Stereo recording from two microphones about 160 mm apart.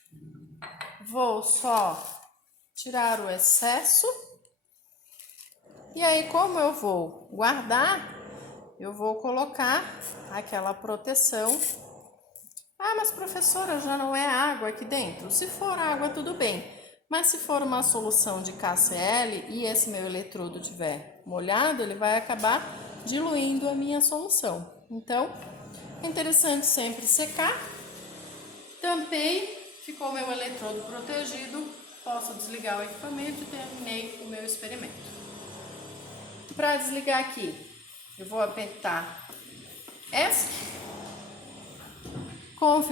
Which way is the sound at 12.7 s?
20° left (ahead or behind).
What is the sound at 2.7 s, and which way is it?
A woman's voice, 20° left (ahead or behind).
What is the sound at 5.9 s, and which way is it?
A woman's voice, 25° left (ahead or behind).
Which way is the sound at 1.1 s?
10° left (ahead or behind).